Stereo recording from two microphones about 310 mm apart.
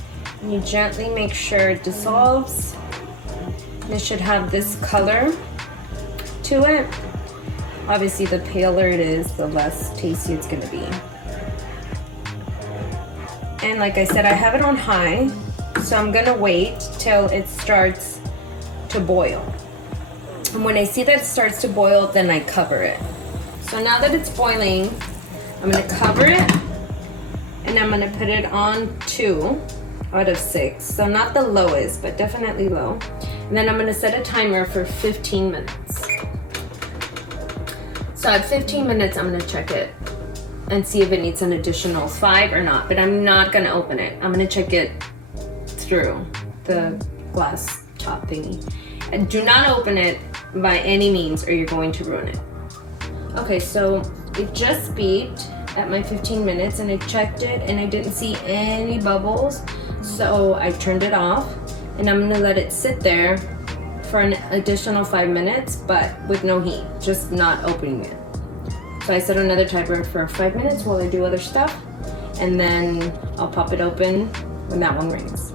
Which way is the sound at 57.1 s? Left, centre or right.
Centre.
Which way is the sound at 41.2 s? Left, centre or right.
Centre.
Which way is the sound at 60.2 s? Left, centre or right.
Centre.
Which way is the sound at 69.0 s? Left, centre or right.
Centre.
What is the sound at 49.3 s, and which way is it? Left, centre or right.
A woman's voice, right.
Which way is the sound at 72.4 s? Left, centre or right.
Centre.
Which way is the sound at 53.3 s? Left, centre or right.
Centre.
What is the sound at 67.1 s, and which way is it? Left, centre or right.
A woman's voice, centre.